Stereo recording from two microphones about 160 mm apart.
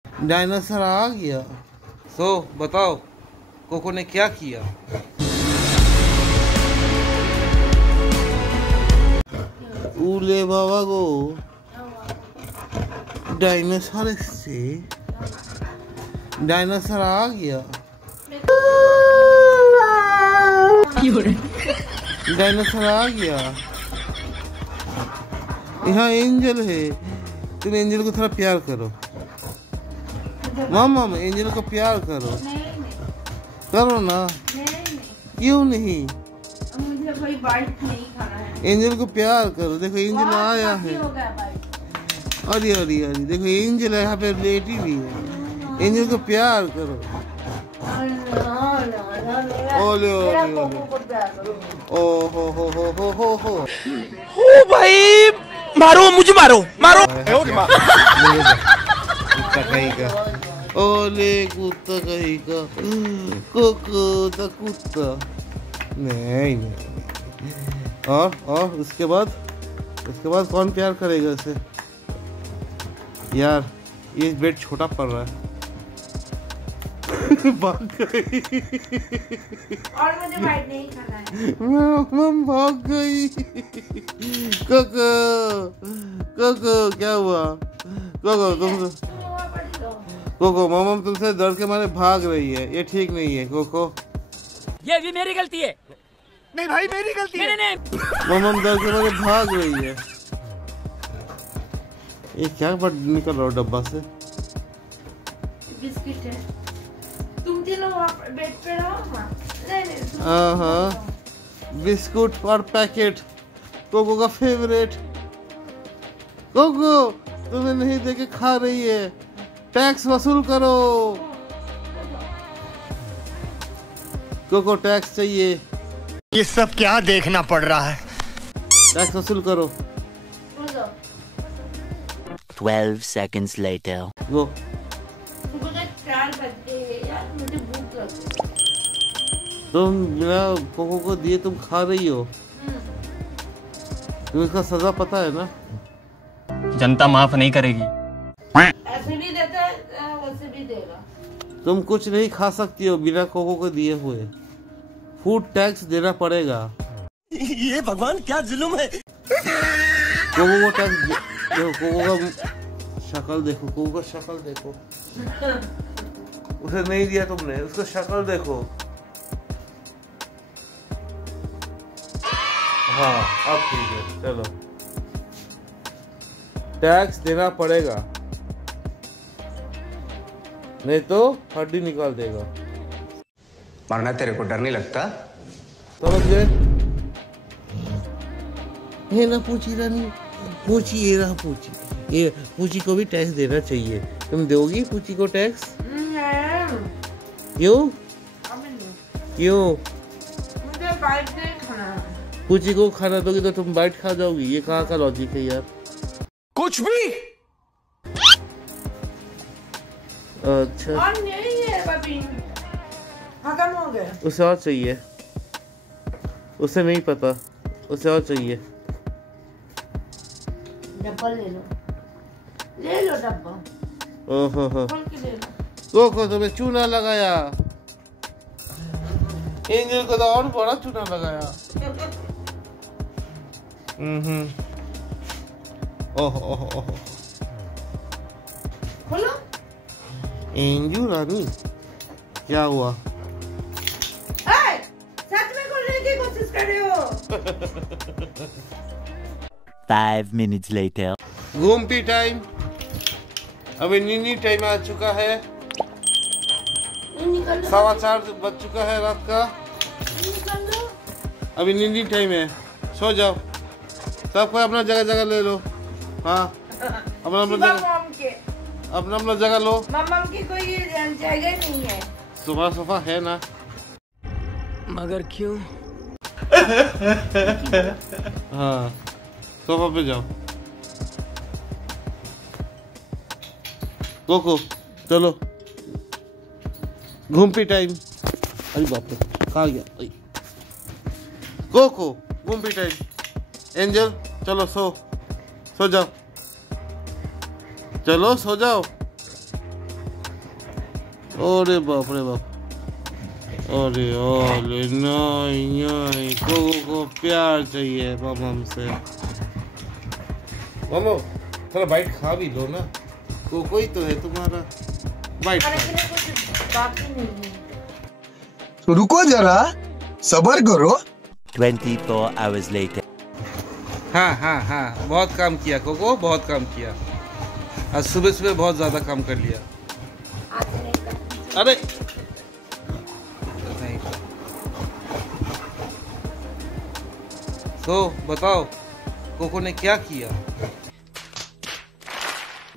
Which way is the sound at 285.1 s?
15° left (ahead or behind).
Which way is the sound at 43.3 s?
10° right (ahead or behind).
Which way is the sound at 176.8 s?
25° right (ahead or behind).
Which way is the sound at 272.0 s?
Centre (ahead or behind).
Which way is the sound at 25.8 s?
15° right (ahead or behind).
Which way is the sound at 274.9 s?
Centre (ahead or behind).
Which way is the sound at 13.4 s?
25° right (ahead or behind).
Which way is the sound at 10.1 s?
20° right (ahead or behind).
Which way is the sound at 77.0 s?
10° right (ahead or behind).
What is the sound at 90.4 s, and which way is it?
Speech, 10° right (ahead or behind).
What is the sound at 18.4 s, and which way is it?
Howl, centre (ahead or behind).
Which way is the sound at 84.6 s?
10° right (ahead or behind).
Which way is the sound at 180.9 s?
25° right (ahead or behind).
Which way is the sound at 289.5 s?
40° right (ahead or behind).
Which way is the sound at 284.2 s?
5° right (ahead or behind).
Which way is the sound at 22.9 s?
Centre (ahead or behind).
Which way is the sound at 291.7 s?
5° left (ahead or behind).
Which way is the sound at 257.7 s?
5° left (ahead or behind).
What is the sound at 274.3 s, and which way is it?
Music, 15° right (ahead or behind).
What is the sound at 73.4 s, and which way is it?
Speech, 5° right (ahead or behind).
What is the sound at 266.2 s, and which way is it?
Speech, 20° left (ahead or behind).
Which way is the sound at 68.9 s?
10° right (ahead or behind).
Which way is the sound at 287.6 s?
15° left (ahead or behind).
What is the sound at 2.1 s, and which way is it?
Speech, centre (ahead or behind).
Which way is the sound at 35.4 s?
15° right (ahead or behind).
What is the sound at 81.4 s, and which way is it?
Speech, 10° right (ahead or behind).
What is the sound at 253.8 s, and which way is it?
Music, centre (ahead or behind).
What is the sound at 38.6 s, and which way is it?
Speech, 15° right (ahead or behind).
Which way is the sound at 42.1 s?
5° right (ahead or behind).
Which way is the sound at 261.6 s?
5° left (ahead or behind).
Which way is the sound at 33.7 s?
20° right (ahead or behind).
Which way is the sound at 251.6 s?
Centre (ahead or behind).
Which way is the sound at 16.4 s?
15° right (ahead or behind).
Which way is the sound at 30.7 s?
15° right (ahead or behind).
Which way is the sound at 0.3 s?
15° right (ahead or behind).